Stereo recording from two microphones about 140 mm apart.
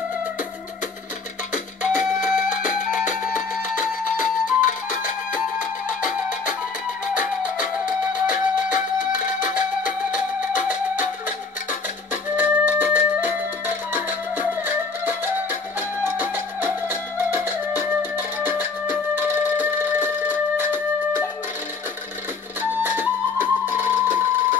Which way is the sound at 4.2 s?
70° left (ahead or behind).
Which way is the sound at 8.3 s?
70° left (ahead or behind).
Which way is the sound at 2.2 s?
65° left (ahead or behind).